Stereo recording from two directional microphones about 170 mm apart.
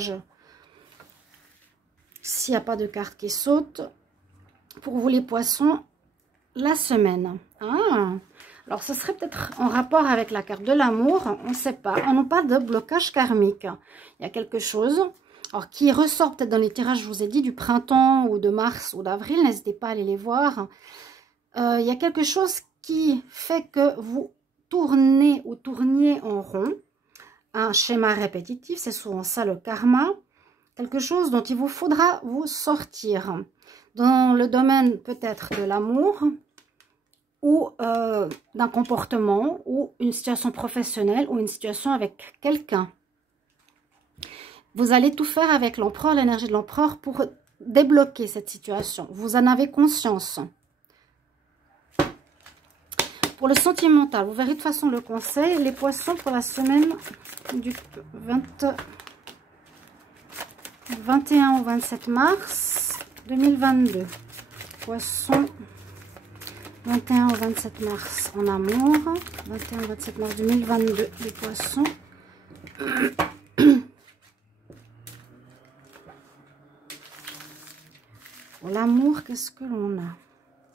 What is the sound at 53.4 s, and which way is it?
Speech, 35° right (ahead or behind).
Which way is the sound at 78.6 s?
15° right (ahead or behind).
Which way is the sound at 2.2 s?
15° right (ahead or behind).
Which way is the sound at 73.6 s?
20° right (ahead or behind).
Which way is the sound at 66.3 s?
15° right (ahead or behind).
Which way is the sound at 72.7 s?
20° right (ahead or behind).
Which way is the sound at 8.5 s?
10° right (ahead or behind).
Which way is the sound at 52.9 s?
25° right (ahead or behind).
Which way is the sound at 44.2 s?
35° right (ahead or behind).